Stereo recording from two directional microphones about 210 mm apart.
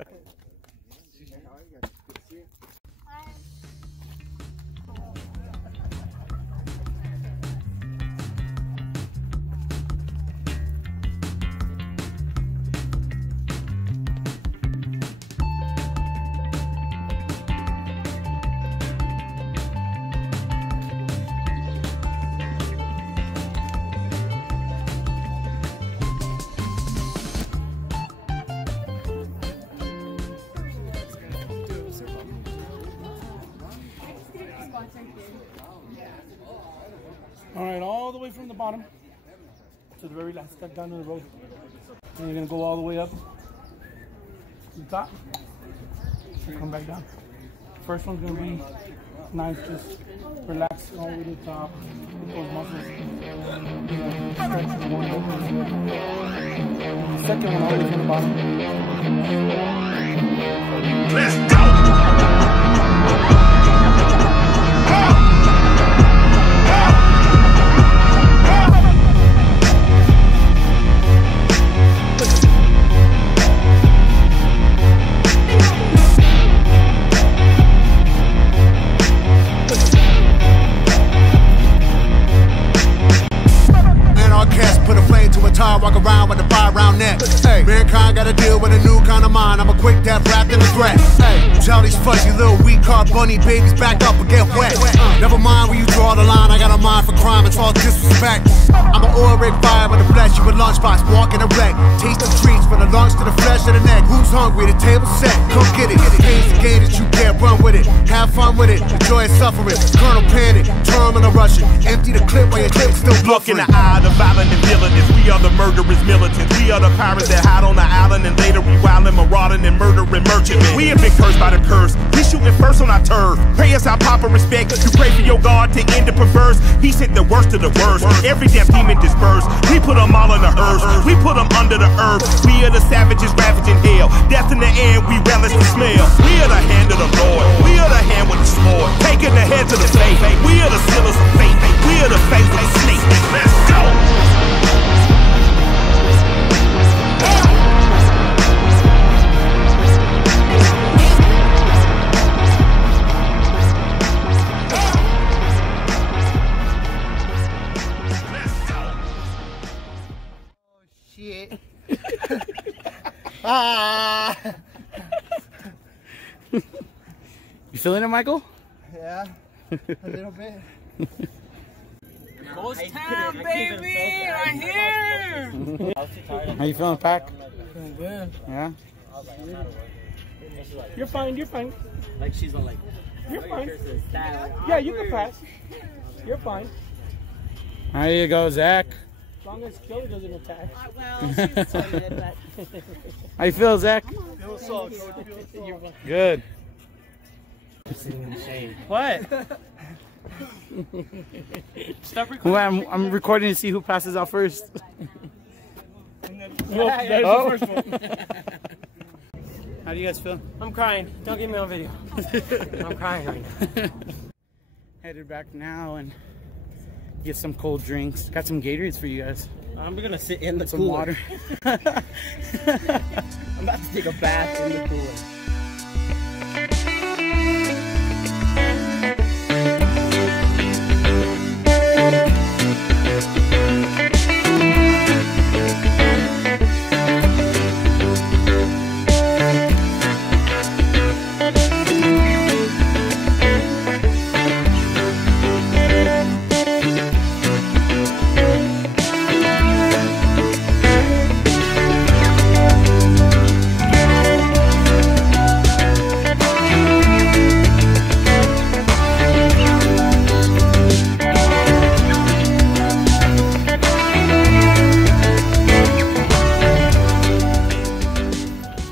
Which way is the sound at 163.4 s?
Centre (ahead or behind).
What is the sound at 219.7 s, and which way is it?
Speech, 55° right (ahead or behind).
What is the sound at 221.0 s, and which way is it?
Speech, 15° left (ahead or behind).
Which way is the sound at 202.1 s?
5° left (ahead or behind).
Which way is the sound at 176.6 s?
20° left (ahead or behind).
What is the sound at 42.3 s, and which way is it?
Speech, 15° right (ahead or behind).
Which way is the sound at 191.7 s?
25° left (ahead or behind).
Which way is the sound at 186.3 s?
20° left (ahead or behind).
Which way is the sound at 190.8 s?
45° left (ahead or behind).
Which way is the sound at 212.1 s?
50° left (ahead or behind).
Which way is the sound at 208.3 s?
5° right (ahead or behind).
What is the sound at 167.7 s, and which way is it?
Speech, 20° left (ahead or behind).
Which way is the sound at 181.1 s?
Centre (ahead or behind).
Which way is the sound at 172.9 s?
Centre (ahead or behind).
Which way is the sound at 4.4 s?
Centre (ahead or behind).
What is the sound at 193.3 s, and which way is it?
Speech, 15° left (ahead or behind).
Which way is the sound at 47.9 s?
10° right (ahead or behind).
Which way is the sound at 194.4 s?
Centre (ahead or behind).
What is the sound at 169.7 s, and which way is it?
Speech, 10° left (ahead or behind).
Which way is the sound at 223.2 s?
Centre (ahead or behind).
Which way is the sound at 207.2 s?
Centre (ahead or behind).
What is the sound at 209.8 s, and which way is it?
Speech, 30° left (ahead or behind).